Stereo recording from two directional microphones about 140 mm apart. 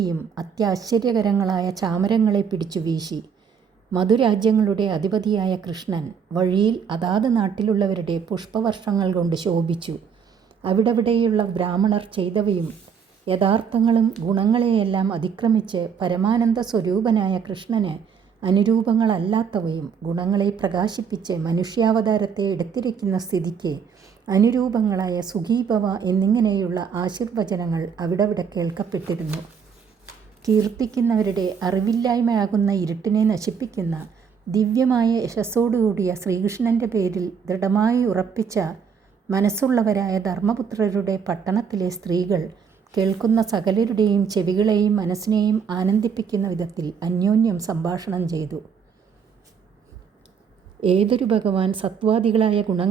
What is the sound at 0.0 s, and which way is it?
A woman's voice, 25° right (ahead or behind).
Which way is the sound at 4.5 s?
20° right (ahead or behind).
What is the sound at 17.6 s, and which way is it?
A woman's voice, 35° right (ahead or behind).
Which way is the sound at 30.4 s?
25° right (ahead or behind).